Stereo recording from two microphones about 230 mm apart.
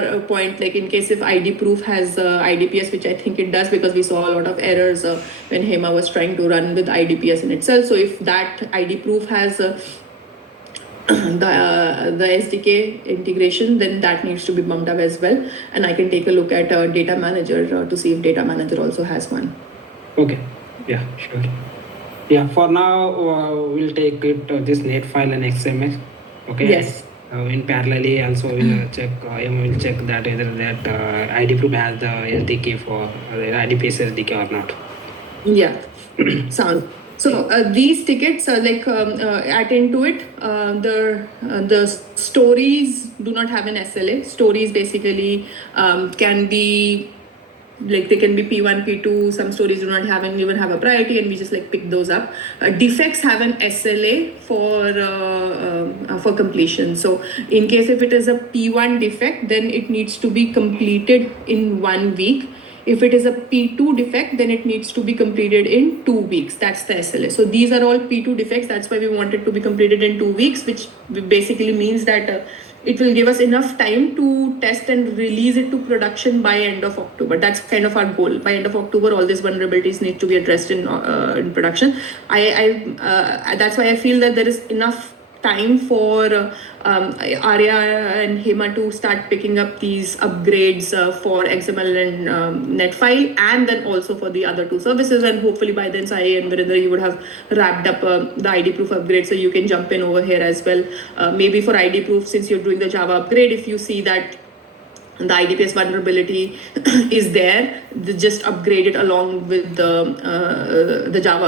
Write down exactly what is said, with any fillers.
uh, point, like in case if I D proof has uh, I D P S, which I think it does because we saw a lot of errors uh, when Hema was trying to run with I D P S in itself. So if that I D proof has uh, the uh, the S D K integration, then that needs to be bumped up as well. And I can take a look at uh, Data Manager uh, to see if Data Manager also has one. Okay. Yeah, sure. Yeah, for now, uh, we'll take it uh, this net file and X M L. Okay. Yes. Uh, in parallelly, also we'll check. Uh, we'll check that whether that uh, I D proof has the S D K for uh, I D P S S D K or not. Yeah. Sound. So uh, these tickets, uh, like um, uh, at Intuit, uh, the uh, the stories do not have an S L A. Stories basically um, can be like they can be P one, P two. Some stories do not have and even have a priority, and we just like pick those up. Uh, defects have an S L A for uh, uh, for completion. So in case if it is a P one defect, then it needs to be completed in one week. If it is a P two defect, then it needs to be completed in two weeks. That's the S L A. So these are all P two defects. That's why we want it to be completed in two weeks, which basically means that uh, it will give us enough time to test and release it to production by end of October. That's kind of our goal. By end of October, all these vulnerabilities need to be addressed in uh, in production. I, I uh, that's why I feel that there is enough time for uh, um, Arya and Hema to start picking up these upgrades uh, for X M L and um, Netfile, and then also for the other two services. And hopefully by then, Sai and Virender, you would have wrapped up uh, the I D proof upgrade, so you can jump in over here as well. Uh, maybe for I D proof, since you're doing the Java upgrade, if you see that the I D P S vulnerability is there, just upgrade it along with the uh, the Java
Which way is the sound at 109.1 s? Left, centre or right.
Right.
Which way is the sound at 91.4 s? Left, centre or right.
Right.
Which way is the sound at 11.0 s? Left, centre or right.
Right.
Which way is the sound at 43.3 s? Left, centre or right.
Right.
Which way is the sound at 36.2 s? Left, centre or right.
Right.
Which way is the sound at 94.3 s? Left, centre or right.
Right.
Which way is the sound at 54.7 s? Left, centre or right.
Right.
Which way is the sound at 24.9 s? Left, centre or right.
Right.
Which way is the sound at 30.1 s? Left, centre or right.
Right.